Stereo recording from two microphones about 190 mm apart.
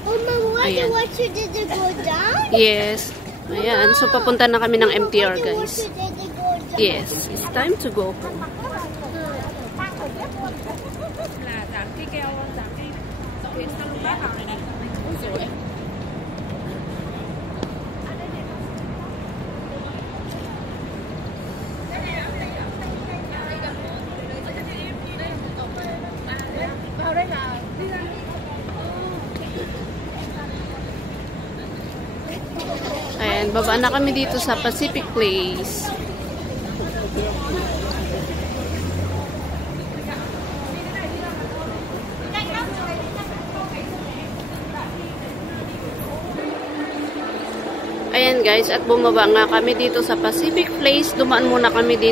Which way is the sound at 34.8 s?
Centre (ahead or behind).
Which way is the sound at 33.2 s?
Centre (ahead or behind).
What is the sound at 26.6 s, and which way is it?
Vehicle, 65° right (ahead or behind).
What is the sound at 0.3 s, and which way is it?
A child's voice, 35° right (ahead or behind).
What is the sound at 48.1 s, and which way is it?
Speech, 5° right (ahead or behind).